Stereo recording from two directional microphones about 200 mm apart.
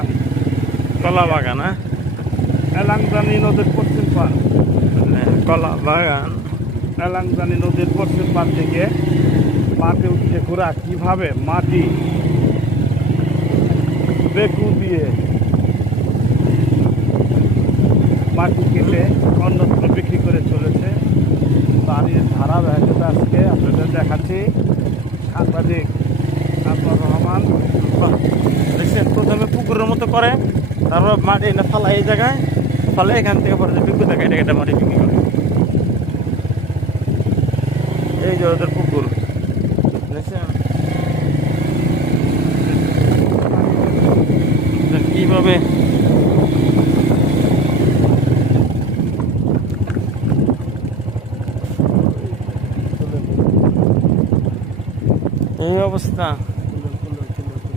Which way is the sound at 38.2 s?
15° right (ahead or behind).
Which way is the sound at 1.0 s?
5° right (ahead or behind).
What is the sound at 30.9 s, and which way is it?
Speech, 15° right (ahead or behind).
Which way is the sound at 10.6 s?
5° right (ahead or behind).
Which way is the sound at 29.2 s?
15° right (ahead or behind).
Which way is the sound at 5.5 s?
10° right (ahead or behind).